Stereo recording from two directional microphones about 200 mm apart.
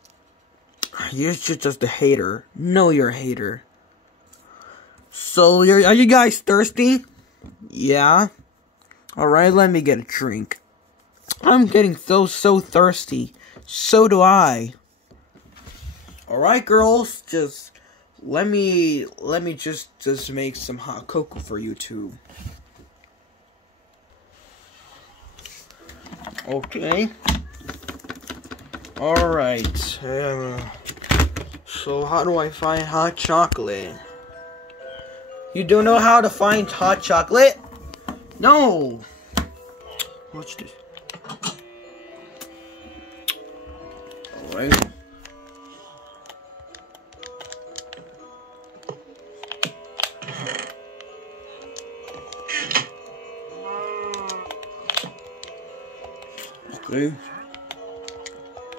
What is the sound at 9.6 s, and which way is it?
Speech, 40° left (ahead or behind).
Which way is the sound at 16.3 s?
35° left (ahead or behind).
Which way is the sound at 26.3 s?
Centre (ahead or behind).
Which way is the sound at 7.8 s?
30° left (ahead or behind).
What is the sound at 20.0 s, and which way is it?
Speech, 25° left (ahead or behind).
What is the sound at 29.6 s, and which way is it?
Speech, 25° left (ahead or behind).